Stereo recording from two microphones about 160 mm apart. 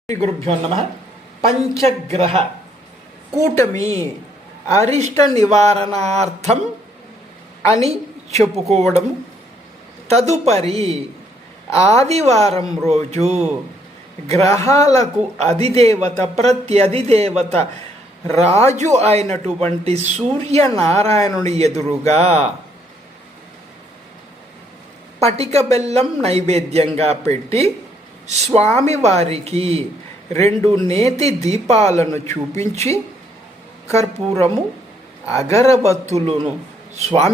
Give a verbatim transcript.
శ్రీ గురుభ్యో నమః. పంచగ్రహ కూటమి అరిష్ట నివారణార్థం అని చెప్పుకోవడం. తదుపరి ఆదివారం రోజు గ్రహాలకు అధిదేవత ప్రతి అధిదేవత రాజు అయినటువంటి సూర్యనారాయణుని ఎదురుగా పటిక బెల్లం నైవేద్యంగా పెట్టి స్వామివారికి రెండు నేతి దీపాలను చూపించి కర్పూరము అగరబత్తులను స్వామి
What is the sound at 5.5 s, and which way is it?
Speech, 45° right (ahead or behind).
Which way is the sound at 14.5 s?
20° left (ahead or behind).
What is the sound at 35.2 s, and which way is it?
A man's voice, 20° left (ahead or behind).